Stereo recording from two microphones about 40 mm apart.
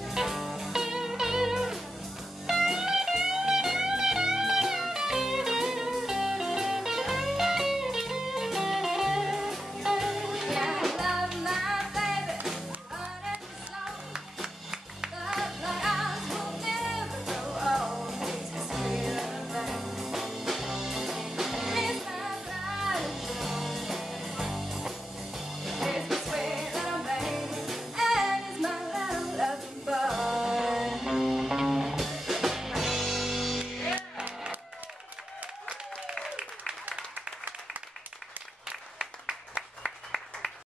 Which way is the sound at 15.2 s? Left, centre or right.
Centre.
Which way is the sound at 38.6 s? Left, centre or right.
Right.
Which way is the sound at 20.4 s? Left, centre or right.
Centre.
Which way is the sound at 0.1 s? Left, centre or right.
Centre.